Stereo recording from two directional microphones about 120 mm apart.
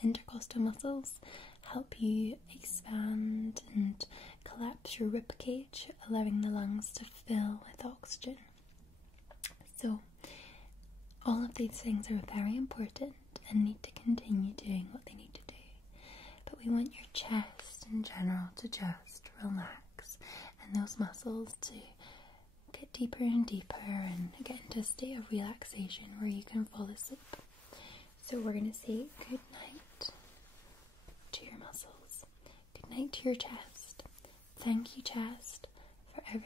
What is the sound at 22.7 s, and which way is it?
Speech, 40° left (ahead or behind).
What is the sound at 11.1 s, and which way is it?
Speech, 60° left (ahead or behind).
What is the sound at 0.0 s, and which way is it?
Speech, 55° left (ahead or behind).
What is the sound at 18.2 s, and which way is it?
Whispering, 25° left (ahead or behind).